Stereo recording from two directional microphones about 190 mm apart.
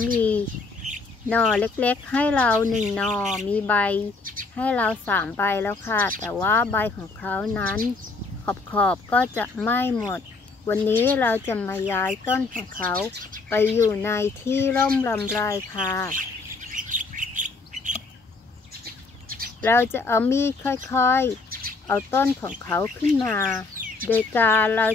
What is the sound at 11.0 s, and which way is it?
Speech, 10° left (ahead or behind).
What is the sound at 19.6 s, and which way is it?
Speech, 10° left (ahead or behind).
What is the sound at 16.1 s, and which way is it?
Bird, 45° right (ahead or behind).